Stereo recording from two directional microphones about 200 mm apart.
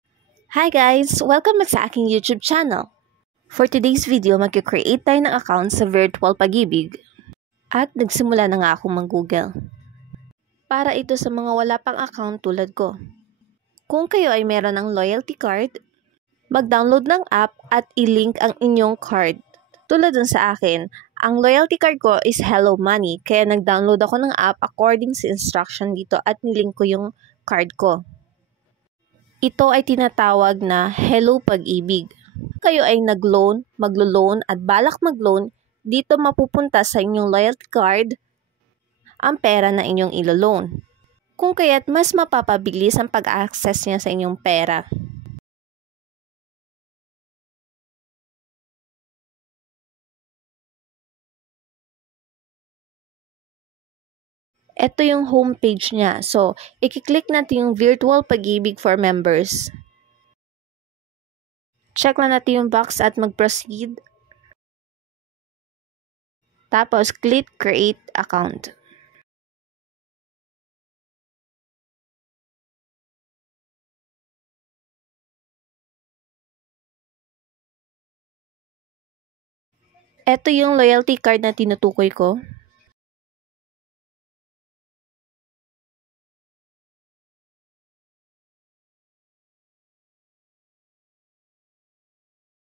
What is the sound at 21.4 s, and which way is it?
Speech, 40° right (ahead or behind).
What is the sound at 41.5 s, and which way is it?
Speech, 40° right (ahead or behind).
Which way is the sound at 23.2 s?
35° right (ahead or behind).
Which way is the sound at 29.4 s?
40° right (ahead or behind).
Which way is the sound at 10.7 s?
40° right (ahead or behind).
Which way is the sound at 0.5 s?
40° right (ahead or behind).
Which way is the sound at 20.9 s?
40° right (ahead or behind).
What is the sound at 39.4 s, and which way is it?
Speech, 35° right (ahead or behind).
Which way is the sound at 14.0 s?
40° right (ahead or behind).